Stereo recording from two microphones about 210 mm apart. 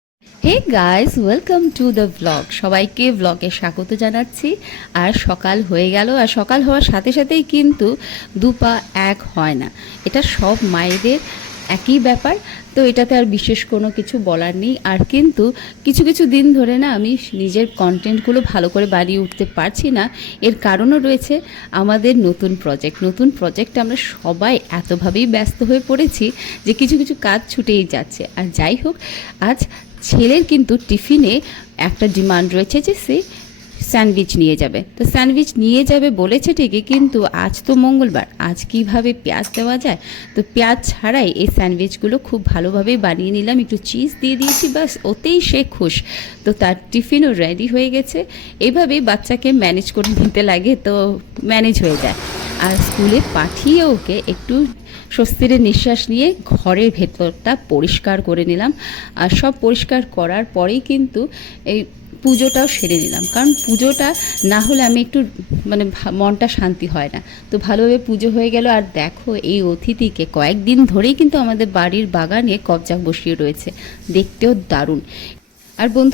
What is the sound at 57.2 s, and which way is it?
Speech, 50° left (ahead or behind).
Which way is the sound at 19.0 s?
55° left (ahead or behind).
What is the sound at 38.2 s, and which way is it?
A woman's voice, 55° left (ahead or behind).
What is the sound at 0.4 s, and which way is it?
A woman's voice, 50° left (ahead or behind).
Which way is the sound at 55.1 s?
55° left (ahead or behind).